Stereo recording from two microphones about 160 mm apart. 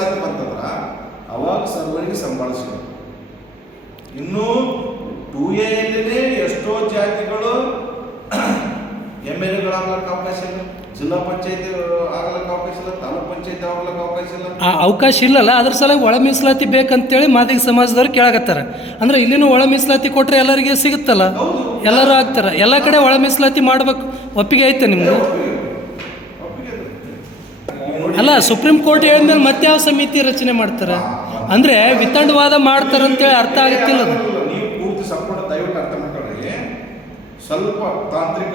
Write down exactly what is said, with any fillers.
ಬಂತಂದ್ರೆ ಅವಾಗ ಸರ್ವರಿಗೆ ಸಂಭಾಳಿಸಿದ್ರು. ಇನ್ನು ಟೂ ಎಲ್ಲಿನೇ ಎಷ್ಟೋ ಜಾತಿಗಳು ಎಮ್ ಎಲ್ ಎಗಳಾಗ್ಲಕ್ಕೆ ಅವಕಾಶ ಇಲ್ಲ, ಜಿಲ್ಲಾ ಪಂಚಾಯತಿ ಆಗ್ಲಕ್ಕೆ ಅವಕಾಶ ಇಲ್ಲ, ತಾಲೂಕ್ ಪಂಚಾಯತಿ ಆಗ್ಲಕ್ಕೆ ಅವಕಾಶ ಇಲ್ಲ, ಅವಕಾಶ ಇಲ್ಲಲ್ಲ. ಅದ್ರ ಸಲುವಾಗಿ ಒಳ ಮೀಸಲಾತಿ ಬೇಕಂತೇಳಿ ಮಾದಿಗ ಸಮಾಜದವ್ರು ಕೇಳಾಕತ್ತಾರ. ಅಂದ್ರೆ ಇಲ್ಲಿನೂ ಒಳ ಮೀಸಲಾತಿ ಕೊಟ್ರೆ ಎಲ್ಲರಿಗೆ ಸಿಗುತ್ತಲ್ಲ, ಎಲ್ಲರೂ ಆಗ್ತಾರ. ಎಲ್ಲ ಕಡೆ ಒಳ ಮೀಸಲಾತಿ ಮಾಡ್ಬೇಕು, ಒಪ್ಪಿಗೆ ಐತೆ ನಿಮ್ದು? ಅಲ್ಲ, ಸುಪ್ರೀಂ ಕೋರ್ಟ್ ಹೇಳಿದ್ಮೇಲೆ ಮತ್ತೆ ಯಾವ ಸಮಿತಿ ರಚನೆ ಮಾಡ್ತಾರೆ? ಅಂದ್ರೆ ವಿತಂಡವಾದ ಮಾಡ್ತಾರಂತೇಳಿ ಅರ್ಥ ಆಗುತ್ತಿಲ್ಲ ಅದು. ನೀವು ಪೂರ್ತಿ ಸಂಪೂರ್ಣ ದಯವಿಟ್ಟು ಅರ್ಥ ಮಾಡ್ಕೊಳ್ಳಿ. ಸ್ವಲ್ಪ ತಾಂತ್ರಿಕ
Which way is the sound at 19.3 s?
45° left (ahead or behind).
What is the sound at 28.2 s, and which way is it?
A man's voice, 35° left (ahead or behind).